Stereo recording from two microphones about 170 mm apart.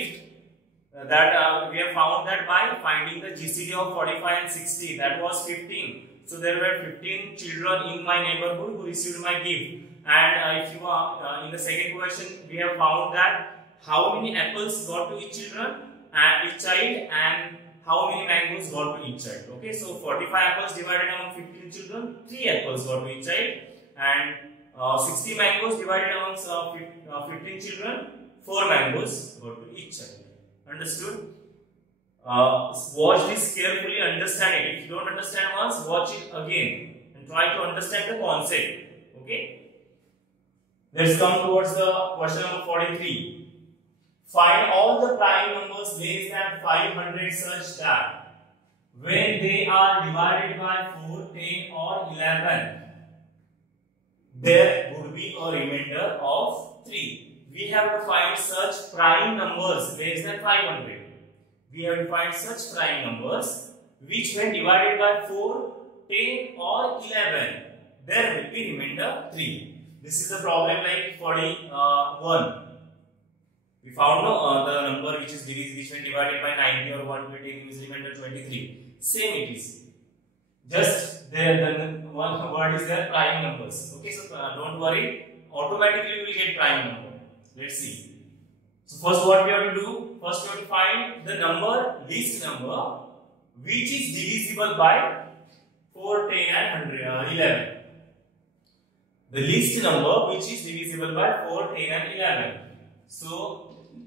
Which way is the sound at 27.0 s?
20° left (ahead or behind).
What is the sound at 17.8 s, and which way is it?
A man's voice, 15° left (ahead or behind).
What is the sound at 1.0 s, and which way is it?
A man's voice, 10° left (ahead or behind).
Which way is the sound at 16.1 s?
10° left (ahead or behind).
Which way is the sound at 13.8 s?
Centre (ahead or behind).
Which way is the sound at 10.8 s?
15° left (ahead or behind).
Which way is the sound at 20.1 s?
10° left (ahead or behind).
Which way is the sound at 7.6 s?
5° left (ahead or behind).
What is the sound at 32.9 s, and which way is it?
A man's voice, 10° left (ahead or behind).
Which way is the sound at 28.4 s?
15° left (ahead or behind).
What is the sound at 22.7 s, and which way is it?
A man's voice, 10° left (ahead or behind).